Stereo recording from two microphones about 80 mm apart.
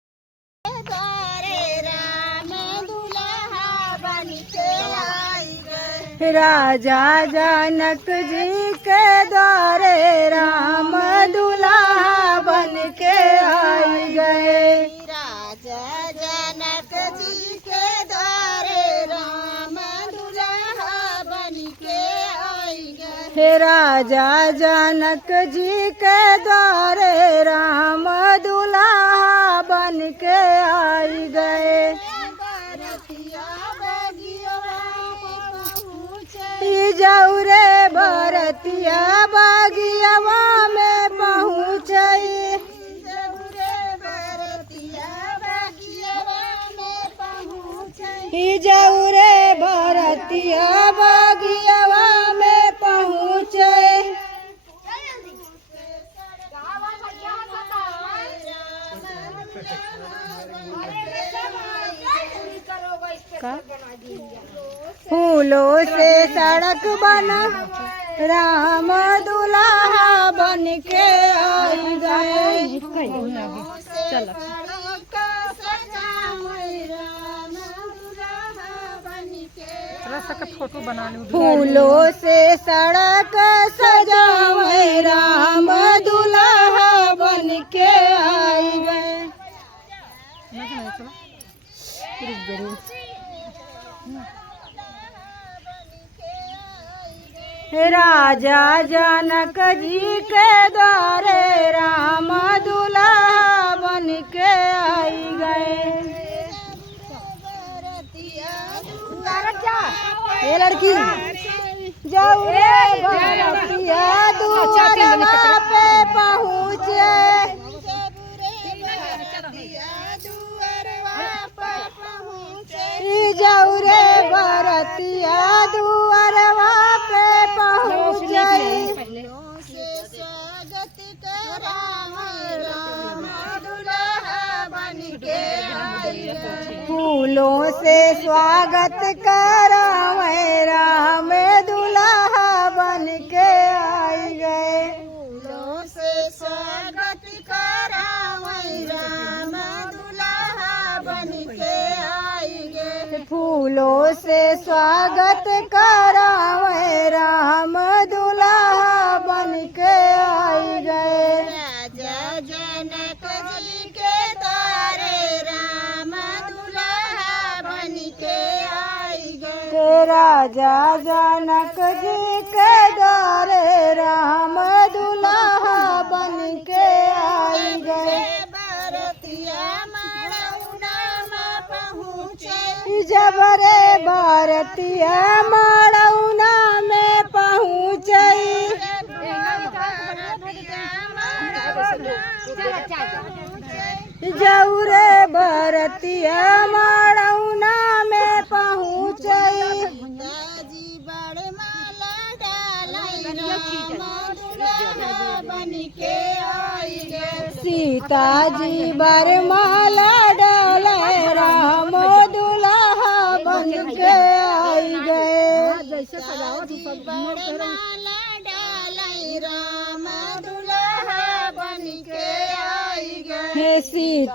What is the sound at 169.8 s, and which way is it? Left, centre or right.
Child singing, left.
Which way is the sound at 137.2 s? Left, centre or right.
Left.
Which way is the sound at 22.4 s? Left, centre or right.
Left.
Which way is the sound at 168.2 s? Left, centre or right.
Centre.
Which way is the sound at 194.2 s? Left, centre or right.
Left.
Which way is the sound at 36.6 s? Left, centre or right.
Right.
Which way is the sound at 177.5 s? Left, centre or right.
Centre.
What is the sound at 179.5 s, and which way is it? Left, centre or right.
Child singing, right.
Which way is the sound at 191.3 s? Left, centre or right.
Centre.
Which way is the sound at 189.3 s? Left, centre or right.
Centre.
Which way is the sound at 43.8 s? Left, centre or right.
Left.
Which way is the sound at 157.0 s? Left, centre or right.
Left.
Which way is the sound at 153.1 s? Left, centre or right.
Left.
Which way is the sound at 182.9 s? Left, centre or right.
Left.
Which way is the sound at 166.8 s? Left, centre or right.
Centre.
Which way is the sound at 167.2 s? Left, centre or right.
Centre.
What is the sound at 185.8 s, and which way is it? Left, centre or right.
Child singing, left.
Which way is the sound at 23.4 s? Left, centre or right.
Right.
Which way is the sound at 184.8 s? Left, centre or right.
Left.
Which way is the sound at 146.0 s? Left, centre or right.
Right.